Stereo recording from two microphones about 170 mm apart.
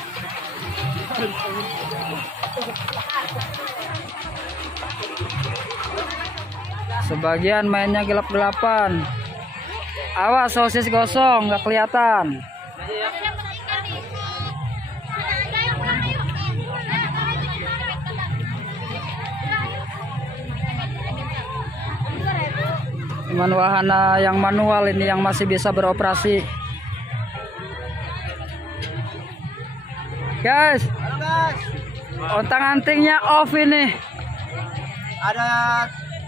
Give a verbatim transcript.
Sebagian mainnya gelap-gelapan. Awas sosis gosong, nggak kelihatan. Cuman wahana yang manual ini yang masih bisa beroperasi. Guys, ontang-antingnya off ini. Ada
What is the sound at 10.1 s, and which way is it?
Speech, 10° right (ahead or behind).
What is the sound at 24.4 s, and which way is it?
A man's voice, 15° right (ahead or behind).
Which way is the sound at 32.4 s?
15° right (ahead or behind).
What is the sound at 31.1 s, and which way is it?
Hubbub, centre (ahead or behind).